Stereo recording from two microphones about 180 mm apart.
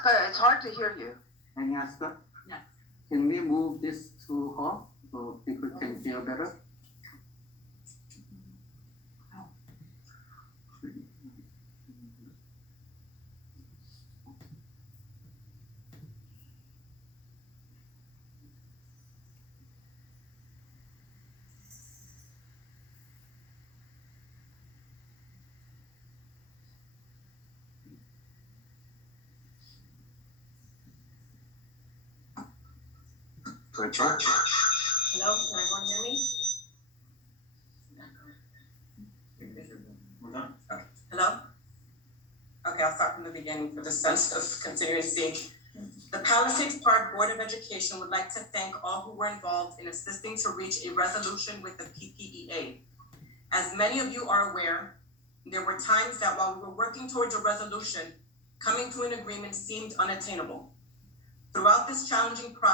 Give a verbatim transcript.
It's hard to hear you. Any answer? Yeah. Can we move this to her so people can hear better? Good try. Hello, can everyone hear me? We're done. Hello? Okay, I'll start from the beginning for the sense of continuity. The Palisades Park Board of Education would like to thank all who were involved in assisting to reach a resolution with the P P E A. As many of you are aware, there were times that while we were working towards a resolution, coming to an agreement seemed unattainable. Throughout this challenging process,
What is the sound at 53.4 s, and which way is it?
Speech, 25° left (ahead or behind).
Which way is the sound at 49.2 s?
25° left (ahead or behind).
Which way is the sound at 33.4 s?
20° left (ahead or behind).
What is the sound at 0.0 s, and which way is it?
Speech, 25° left (ahead or behind).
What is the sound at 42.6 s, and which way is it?
Speech, 25° left (ahead or behind).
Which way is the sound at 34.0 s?
25° left (ahead or behind).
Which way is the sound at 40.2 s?
20° left (ahead or behind).